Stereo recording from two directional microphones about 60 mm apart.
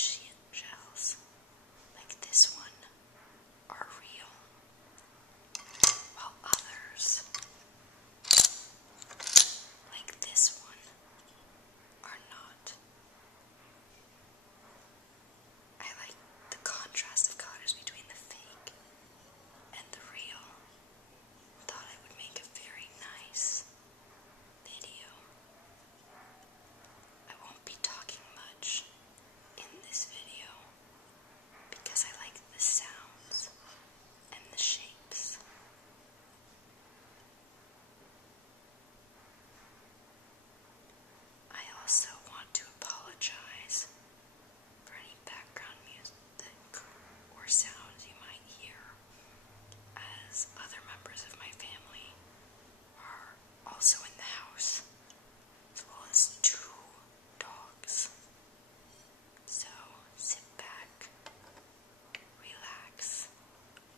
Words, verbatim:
shells, like this one, are real, while others, like this one, are not. I like the contrast of colors between the fake and the real. Thought I would make a very nice video. I won't be talking much in this video because I like the sounds and the shapes. I also want to apologize for any background music or sounds you might hear, as other members of my family are also in the house, as well as two dogs. So sit back, relax,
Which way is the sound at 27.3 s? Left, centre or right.
Left.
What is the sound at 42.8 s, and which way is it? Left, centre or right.
Whispering, left.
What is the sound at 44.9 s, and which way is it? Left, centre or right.
Whispering, left.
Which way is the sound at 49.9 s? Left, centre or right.
Left.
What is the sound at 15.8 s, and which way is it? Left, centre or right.
Whispering, left.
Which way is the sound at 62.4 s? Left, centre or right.
Left.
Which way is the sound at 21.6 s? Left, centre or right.
Left.